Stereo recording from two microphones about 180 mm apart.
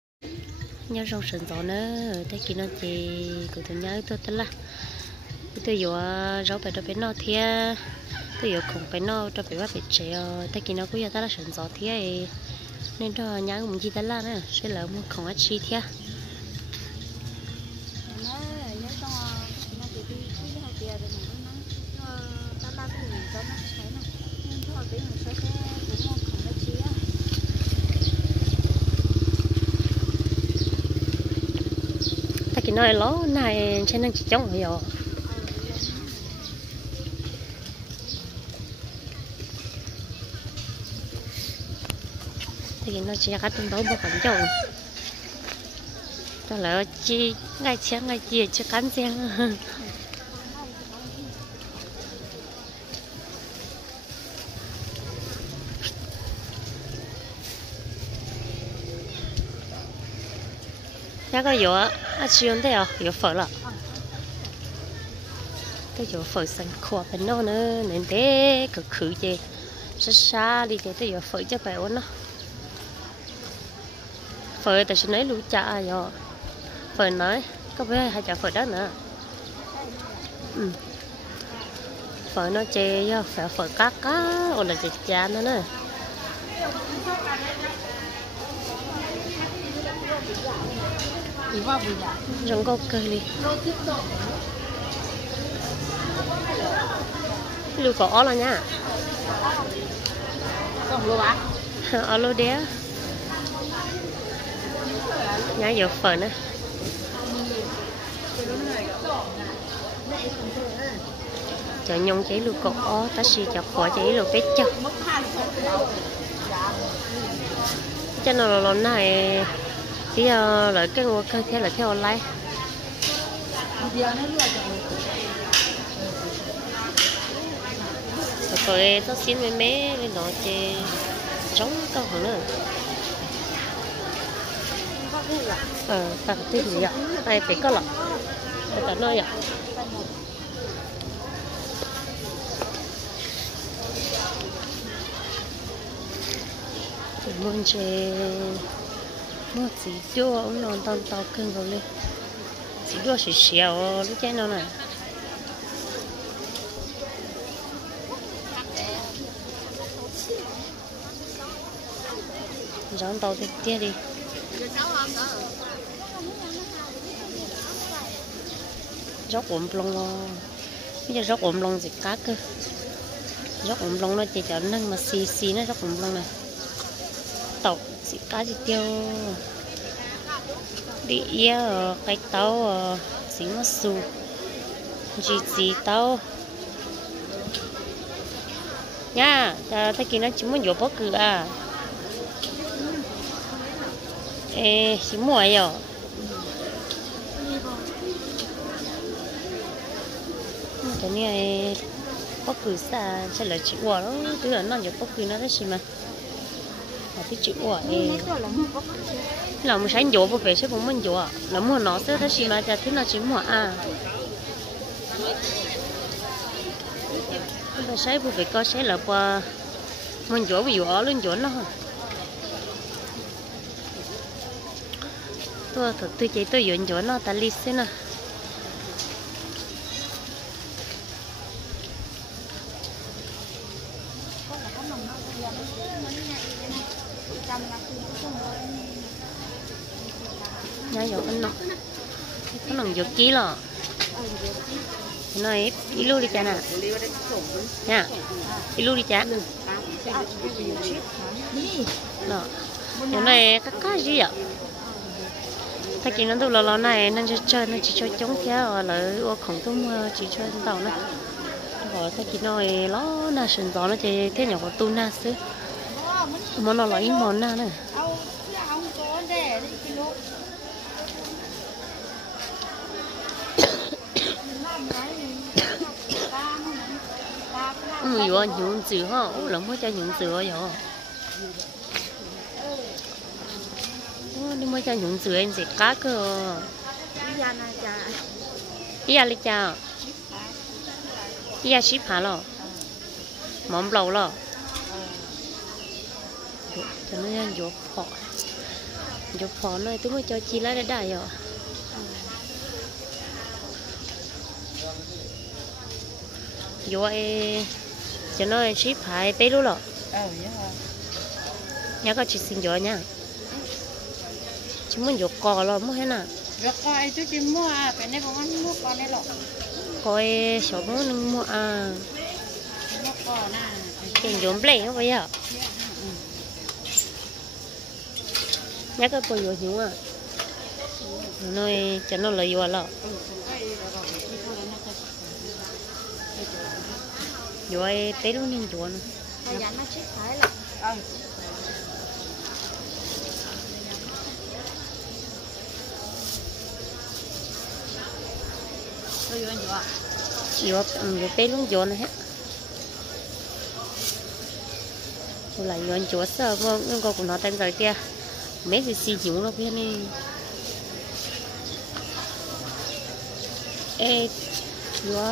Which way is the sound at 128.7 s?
Centre (ahead or behind).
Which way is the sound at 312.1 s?
10° left (ahead or behind).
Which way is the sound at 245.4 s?
10° left (ahead or behind).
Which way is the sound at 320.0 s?
10° left (ahead or behind).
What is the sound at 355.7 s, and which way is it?
Speech, 15° left (ahead or behind).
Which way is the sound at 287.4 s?
75° right (ahead or behind).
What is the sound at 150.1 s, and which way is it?
Speech, 15° left (ahead or behind).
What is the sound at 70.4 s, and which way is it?
A woman's voice, 15° left (ahead or behind).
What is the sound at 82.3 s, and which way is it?
A woman's voice, 10° left (ahead or behind).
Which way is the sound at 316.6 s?
55° left (ahead or behind).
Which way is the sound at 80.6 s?
20° left (ahead or behind).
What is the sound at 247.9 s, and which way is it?
Speech, 5° left (ahead or behind).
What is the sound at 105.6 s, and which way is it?
Speech, 5° left (ahead or behind).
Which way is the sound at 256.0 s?
10° left (ahead or behind).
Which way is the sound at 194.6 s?
5° left (ahead or behind).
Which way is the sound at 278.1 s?
20° left (ahead or behind).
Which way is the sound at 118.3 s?
15° left (ahead or behind).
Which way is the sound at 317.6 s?
40° left (ahead or behind).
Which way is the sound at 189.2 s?
5° left (ahead or behind).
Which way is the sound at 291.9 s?
10° left (ahead or behind).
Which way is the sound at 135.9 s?
15° left (ahead or behind).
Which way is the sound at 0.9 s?
5° right (ahead or behind).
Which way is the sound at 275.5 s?
20° left (ahead or behind).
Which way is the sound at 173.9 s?
5° left (ahead or behind).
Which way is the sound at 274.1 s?
15° left (ahead or behind).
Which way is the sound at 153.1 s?
10° left (ahead or behind).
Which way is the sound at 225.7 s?
10° left (ahead or behind).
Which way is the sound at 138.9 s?
30° left (ahead or behind).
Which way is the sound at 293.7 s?
10° left (ahead or behind).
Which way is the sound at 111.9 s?
15° left (ahead or behind).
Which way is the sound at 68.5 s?
10° left (ahead or behind).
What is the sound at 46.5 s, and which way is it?
Speech, 5° left (ahead or behind).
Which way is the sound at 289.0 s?
10° left (ahead or behind).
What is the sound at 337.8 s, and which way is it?
Speech, 10° left (ahead or behind).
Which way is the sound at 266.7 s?
15° left (ahead or behind).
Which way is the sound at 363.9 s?
25° left (ahead or behind).